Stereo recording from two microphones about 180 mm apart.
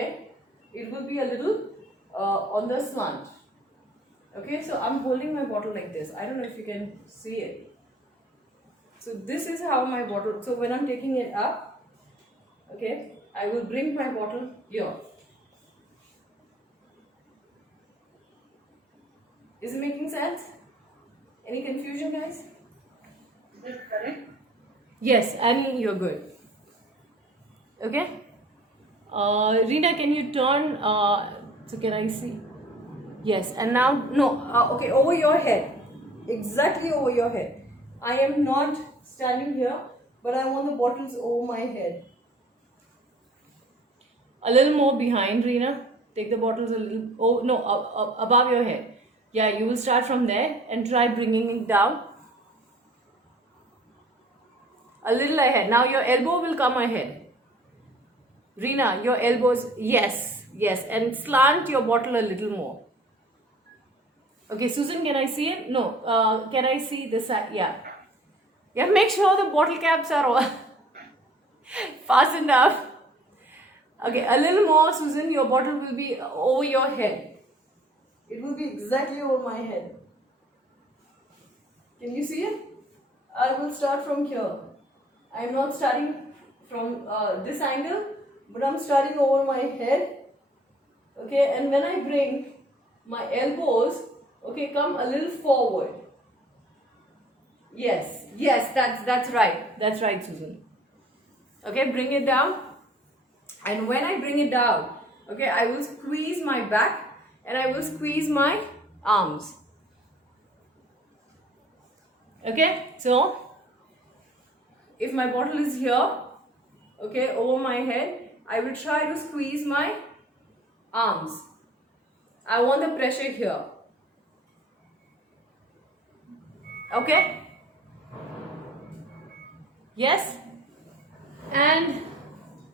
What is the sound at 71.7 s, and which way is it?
A woman's voice, 5° right (ahead or behind).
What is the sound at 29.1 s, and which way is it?
A woman's voice, 35° right (ahead or behind).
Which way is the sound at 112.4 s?
45° right (ahead or behind).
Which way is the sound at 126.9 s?
Centre (ahead or behind).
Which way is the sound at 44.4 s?
35° right (ahead or behind).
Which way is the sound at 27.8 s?
15° right (ahead or behind).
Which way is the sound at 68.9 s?
Centre (ahead or behind).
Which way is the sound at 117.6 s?
10° left (ahead or behind).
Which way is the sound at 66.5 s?
30° right (ahead or behind).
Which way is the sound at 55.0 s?
15° right (ahead or behind).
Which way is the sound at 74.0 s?
10° right (ahead or behind).